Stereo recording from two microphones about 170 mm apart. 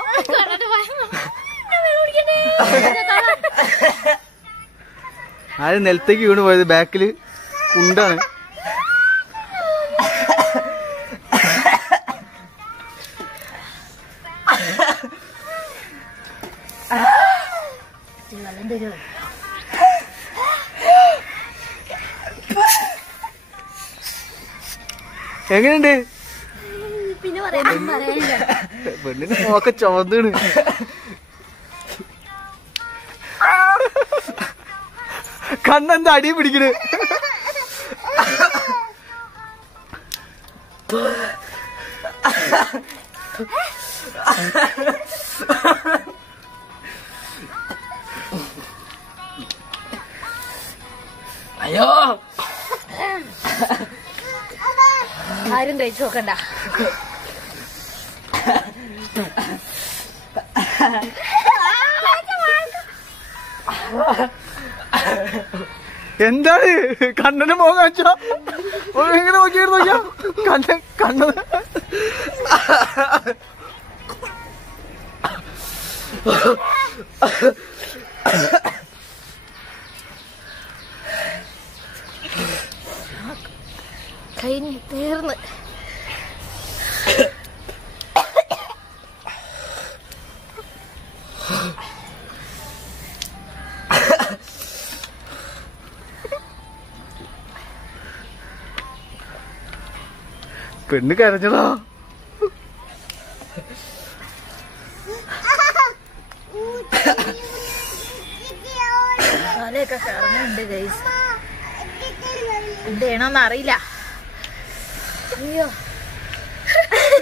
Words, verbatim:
Gak ada ഭയങ്കര ആര് നിലത്തേക്ക് വീണ് പോയത് ബാക്കില് കുണ്ടാണ്. എങ്ങനെയുണ്ട്? പെണ്ണിന് നോക്കെ ചുവന്നാണ്. കണ്ണെന്താ അടി പിടിക്കണ്? അയ്യോ ആരും കഴിച്ചു നോക്കണ്ട. എന്താണ് കണ്ണന് മോൻ കാണിച്ചോ? എങ്ങനെ നോക്കിയിട്ട് നോക്കിയാ കണ്ണ കണ്ണ കഴിഞ്ഞ് തീർന്ന്. പെണ്ണ് കരഞ്ഞടാ. തലയൊക്കെ കറങ്ങുന്നുണ്ട് ഗൈസ്. എന്ത് ചെയ്യണമെന്ന് അറിയില്ല. അയ്യോ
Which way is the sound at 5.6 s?
Centre (ahead or behind).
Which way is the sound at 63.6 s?
10° left (ahead or behind).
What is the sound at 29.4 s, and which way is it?
Speech, 5° right (ahead or behind).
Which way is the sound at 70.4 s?
15° left (ahead or behind).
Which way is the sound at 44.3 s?
15° left (ahead or behind).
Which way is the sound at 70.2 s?
Centre (ahead or behind).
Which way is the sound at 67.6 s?
20° left (ahead or behind).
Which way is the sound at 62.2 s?
Centre (ahead or behind).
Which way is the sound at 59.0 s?
10° right (ahead or behind).